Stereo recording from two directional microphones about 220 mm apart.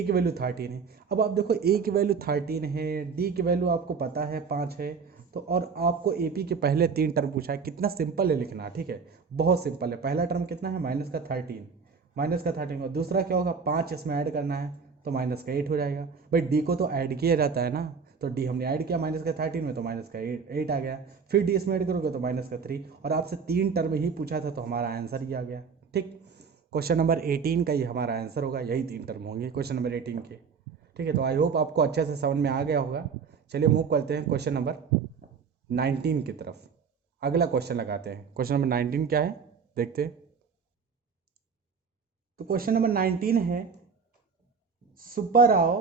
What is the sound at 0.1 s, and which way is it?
Speech, 45° right (ahead or behind).